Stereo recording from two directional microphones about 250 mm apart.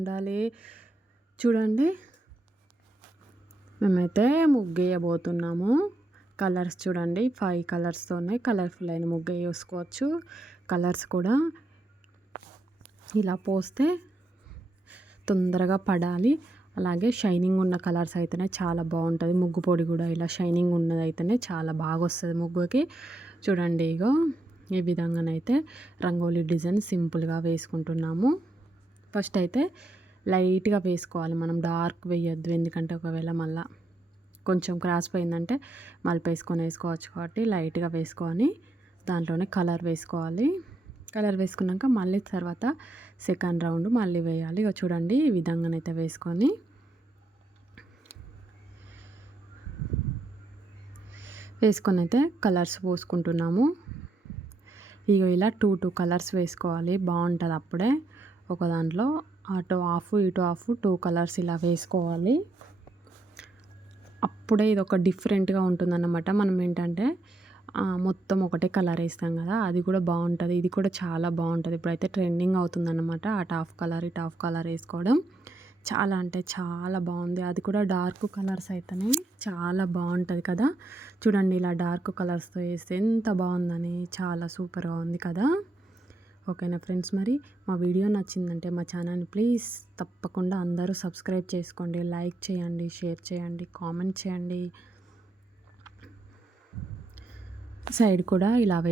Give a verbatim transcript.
ఉండాలి. చూడండి మేమైతే ముగ్గు వేయబోతున్నాము. కలర్స్ చూడండి, ఫైవ్ కలర్స్తోనే కలర్ఫుల్ అయిన ముగ్గు వేసుకోవచ్చు. కలర్స్ కూడా ఇలా పోస్తే తొందరగా పడాలి. అలాగే షైనింగ్ ఉన్న కలర్స్ అయితేనే చాలా బాగుంటుంది. ముగ్గు పొడి కూడా ఇలా షైనింగ్ ఉన్నది అయితేనే చాలా బాగా వస్తుంది ముగ్గుకి. చూడండి ఇగో ఈ విధంగానైతే రంగోలీ డిజైన్ సింపుల్గా వేసుకుంటున్నాము. ఫస్ట్ అయితే లైట్గా వేసుకోవాలి, మనం డార్క్ వేయొద్దు. ఎందుకంటే ఒకవేళ మళ్ళీ కొంచెం క్రాస్ పోయిందంటే మళ్ళీ వేసుకొని వేసుకోవచ్చు. కాబట్టి లైట్గా వేసుకొని దాంట్లోనే కలర్ వేసుకోవాలి. కలర్ వేసుకున్నాక మళ్ళీ తర్వాత సెకండ్ రౌండ్ మళ్ళీ వేయాలి. ఇక చూడండి ఈ విధంగానైతే వేసుకొని వేసుకొని అయితే కలర్స్ పోసుకుంటున్నాము. ఇక ఇలా టూ టూ కలర్స్ వేసుకోవాలి, బాగుంటుంది. అప్పుడే ఒక దాంట్లో అటు ఆఫ్ ఇటు ఆఫ్ టూ కలర్స్ ఇలా వేసుకోవాలి. అప్పుడే ఇది ఒక డిఫరెంట్గా ఉంటుందన్నమాట. మనం ఏంటంటే మొత్తం ఒకటే కలర్ వేస్తాం కదా, అది కూడా బాగుంటుంది. ఇది కూడా చాలా బాగుంటుంది. ఇప్పుడైతే ట్రెండింగ్ అవుతుందన్నమాట. అటు ఆఫ్ కలర్ ఇటు ఆఫ్ కలర్ వేసుకోవడం చాలా అంటే చాలా బాగుంది. అది కూడా డార్క్ కలర్స్ అయితేనే చాలా బాగుంటుంది కదా. చూడండి ఇలా డార్క్ కలర్స్తో వేస్తే ఎంత బాగుందని, చాలా సూపర్గా ఉంది కదా. ఓకేనా ఫ్రెండ్స్, మరి మా వీడియో నచ్చిందంటే మా ఛానల్ని ప్లీజ్ తప్పకుండా అందరూ సబ్స్క్రైబ్ చేసుకోండి, లైక్ చేయండి, షేర్ చేయండి, కామెంట్ చేయండి. సైడ్ కూడా ఇలా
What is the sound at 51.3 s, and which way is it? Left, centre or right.
A woman's voice, centre.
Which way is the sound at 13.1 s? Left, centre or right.
Centre.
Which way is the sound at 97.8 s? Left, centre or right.
Centre.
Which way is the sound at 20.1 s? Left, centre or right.
Centre.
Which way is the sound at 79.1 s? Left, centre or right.
Centre.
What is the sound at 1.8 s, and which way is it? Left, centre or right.
Speech, right.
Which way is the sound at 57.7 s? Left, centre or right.
Centre.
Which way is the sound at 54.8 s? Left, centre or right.
Right.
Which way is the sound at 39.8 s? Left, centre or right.
Centre.